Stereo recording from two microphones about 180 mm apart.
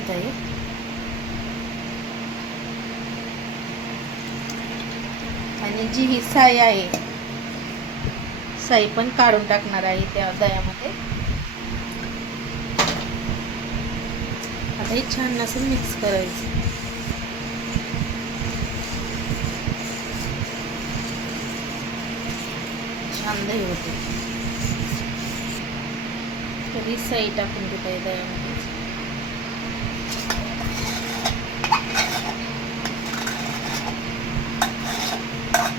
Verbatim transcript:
তাই आणि जी ही साई आहे साई पण काढून टाकणार आहे त्या दह्यामध्ये. आता हे छान असं मिक्स करायचं. छान दही होते. तरी साई टाकून देता आहे दह्यामध्ये.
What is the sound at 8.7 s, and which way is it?
A woman's voice, 35° right (ahead or behind).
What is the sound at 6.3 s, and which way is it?
A woman's voice, 20° right (ahead or behind).